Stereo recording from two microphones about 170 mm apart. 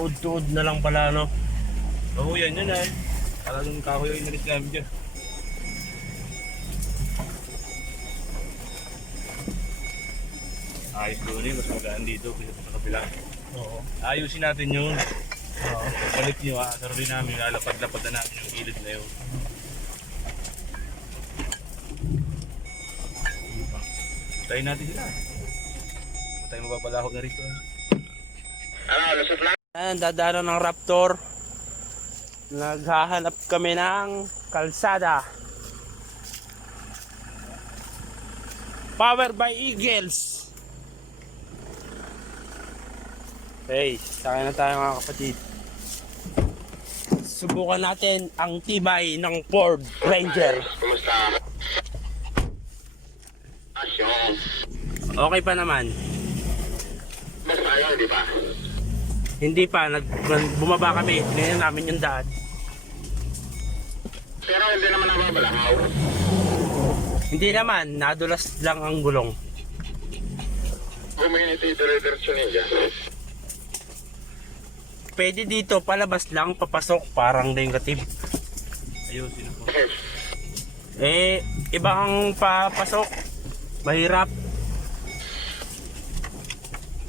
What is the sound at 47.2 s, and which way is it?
Speech, 40° left (ahead or behind).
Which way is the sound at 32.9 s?
Centre (ahead or behind).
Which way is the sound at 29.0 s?
50° right (ahead or behind).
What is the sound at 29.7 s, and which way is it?
Speech, centre (ahead or behind).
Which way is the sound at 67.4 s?
5° left (ahead or behind).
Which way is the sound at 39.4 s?
25° right (ahead or behind).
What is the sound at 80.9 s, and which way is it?
Speech, 15° left (ahead or behind).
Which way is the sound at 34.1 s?
15° right (ahead or behind).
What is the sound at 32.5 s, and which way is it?
Cricket, 15° right (ahead or behind).